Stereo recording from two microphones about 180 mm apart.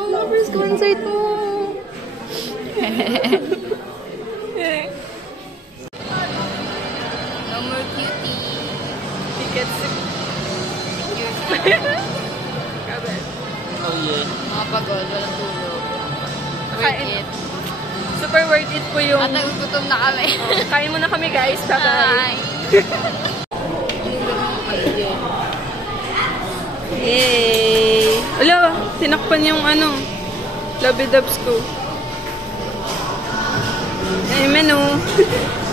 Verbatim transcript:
Lovers concert mo! No more cutie! Tickets! Grabe. Oh yeah. Mga pagod, walang tulog. Worth it. Super worth it po yung... At nagugutom na kami. Oh, kain mo na kami guys. Bye-bye! Yay! Wala, tinakpan yung ano, Lovey Dubs ko. Ay, menu.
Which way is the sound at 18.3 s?
5° left (ahead or behind).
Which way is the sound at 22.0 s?
20° left (ahead or behind).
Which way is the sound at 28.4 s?
5° left (ahead or behind).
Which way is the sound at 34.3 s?
5° left (ahead or behind).